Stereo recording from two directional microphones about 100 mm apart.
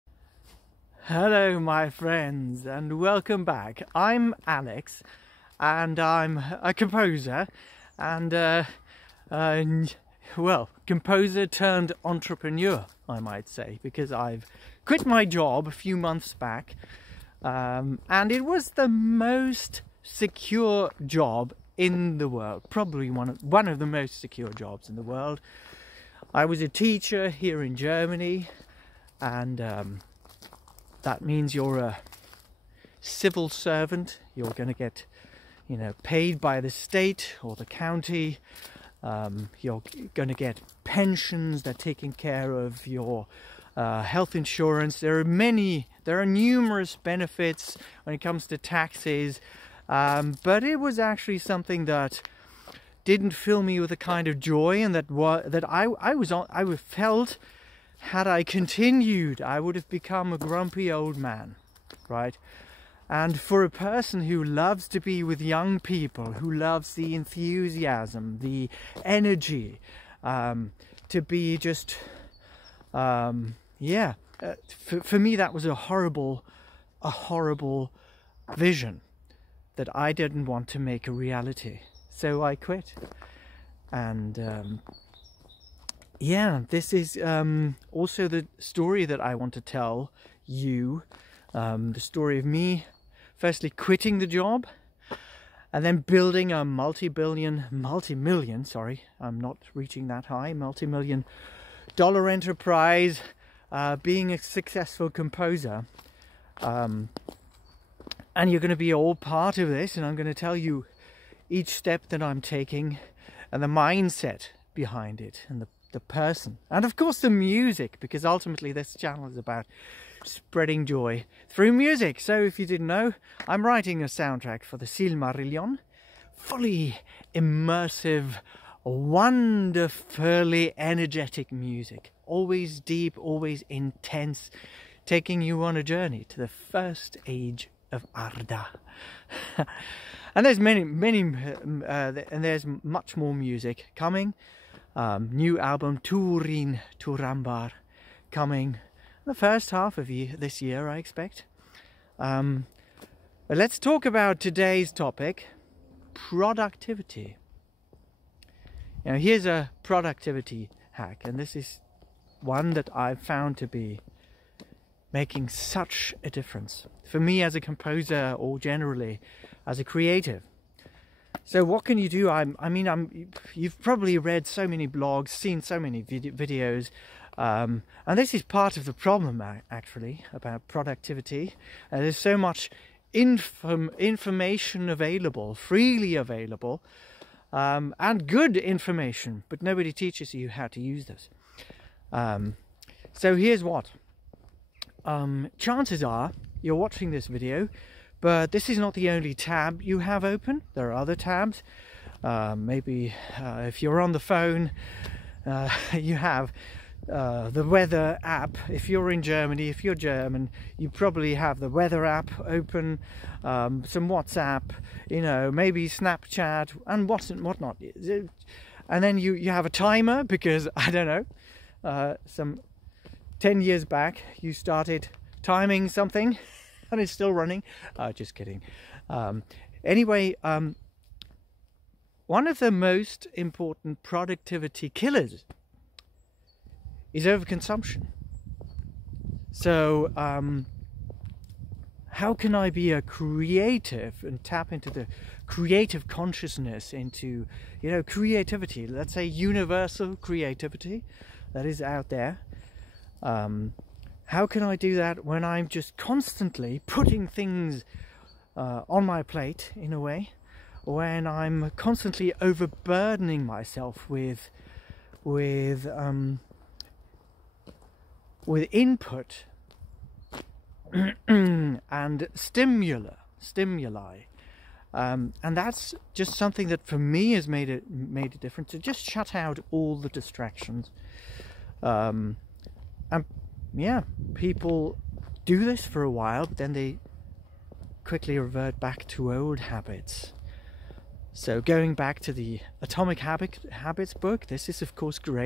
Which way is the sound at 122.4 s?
30° left (ahead or behind).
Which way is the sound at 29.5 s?
15° left (ahead or behind).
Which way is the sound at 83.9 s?
35° left (ahead or behind).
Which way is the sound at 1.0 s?
15° left (ahead or behind).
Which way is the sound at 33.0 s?
5° left (ahead or behind).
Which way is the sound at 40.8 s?
30° left (ahead or behind).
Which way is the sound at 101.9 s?
45° left (ahead or behind).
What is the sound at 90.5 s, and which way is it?
Speech, 30° left (ahead or behind).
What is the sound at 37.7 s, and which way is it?
Speech, 20° left (ahead or behind).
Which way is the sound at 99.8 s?
25° left (ahead or behind).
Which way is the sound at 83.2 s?
15° left (ahead or behind).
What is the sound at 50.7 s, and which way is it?
Speech, 30° left (ahead or behind).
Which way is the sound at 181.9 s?
15° left (ahead or behind).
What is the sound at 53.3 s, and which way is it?
Speech, 20° left (ahead or behind).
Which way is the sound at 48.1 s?
15° left (ahead or behind).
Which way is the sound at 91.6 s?
15° left (ahead or behind).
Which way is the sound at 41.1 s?
45° left (ahead or behind).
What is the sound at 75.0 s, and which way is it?
Speech, 20° left (ahead or behind).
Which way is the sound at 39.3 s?
10° left (ahead or behind).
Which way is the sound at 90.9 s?
30° left (ahead or behind).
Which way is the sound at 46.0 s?
10° left (ahead or behind).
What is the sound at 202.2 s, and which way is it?
Speech, 5° left (ahead or behind).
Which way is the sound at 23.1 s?
25° left (ahead or behind).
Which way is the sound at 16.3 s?
20° left (ahead or behind).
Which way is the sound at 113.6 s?
10° left (ahead or behind).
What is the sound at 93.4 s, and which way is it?
Speech, 10° left (ahead or behind).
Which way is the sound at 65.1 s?
10° left (ahead or behind).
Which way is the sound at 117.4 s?
20° left (ahead or behind).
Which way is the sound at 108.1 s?
20° left (ahead or behind).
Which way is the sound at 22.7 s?
15° left (ahead or behind).